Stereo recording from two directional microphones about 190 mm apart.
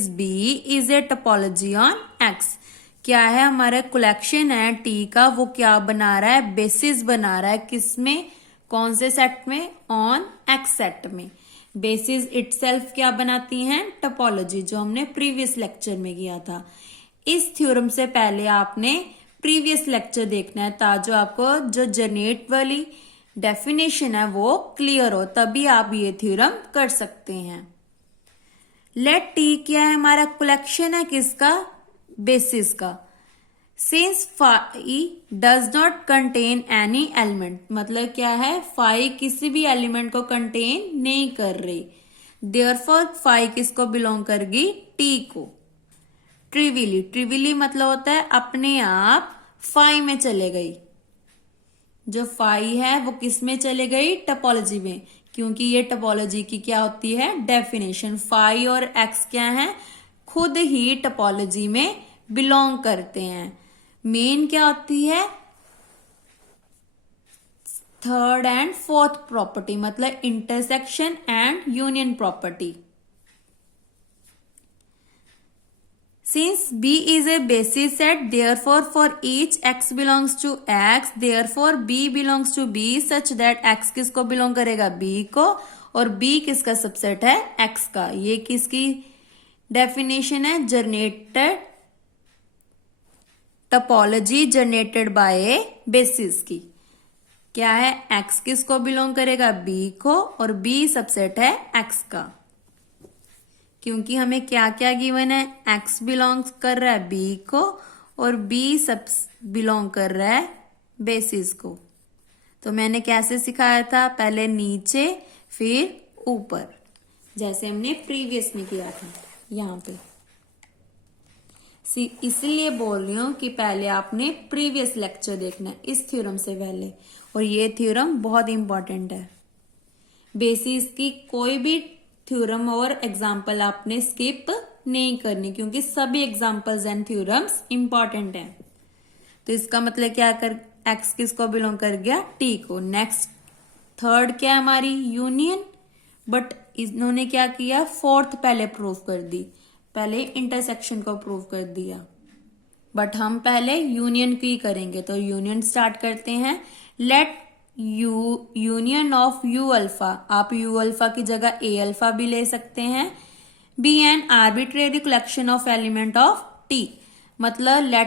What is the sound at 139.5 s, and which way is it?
A woman's voice, 40° left (ahead or behind).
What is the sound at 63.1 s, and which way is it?
Speech, 40° left (ahead or behind).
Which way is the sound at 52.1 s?
35° left (ahead or behind).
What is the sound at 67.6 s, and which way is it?
Speech, 35° left (ahead or behind).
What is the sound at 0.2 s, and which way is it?
A woman's voice, 45° left (ahead or behind).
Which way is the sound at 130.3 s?
30° left (ahead or behind).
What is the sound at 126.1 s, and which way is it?
A woman's voice, 20° left (ahead or behind).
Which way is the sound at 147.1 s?
40° left (ahead or behind).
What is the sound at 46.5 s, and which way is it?
A woman's voice, 45° left (ahead or behind).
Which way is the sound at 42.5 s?
45° left (ahead or behind).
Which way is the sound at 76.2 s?
45° left (ahead or behind).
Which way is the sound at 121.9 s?
25° left (ahead or behind).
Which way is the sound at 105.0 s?
45° left (ahead or behind).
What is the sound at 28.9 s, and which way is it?
A woman's voice, 45° left (ahead or behind).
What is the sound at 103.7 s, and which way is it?
A woman's voice, 40° left (ahead or behind).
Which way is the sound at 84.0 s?
45° left (ahead or behind).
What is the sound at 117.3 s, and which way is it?
A woman's voice, 30° left (ahead or behind).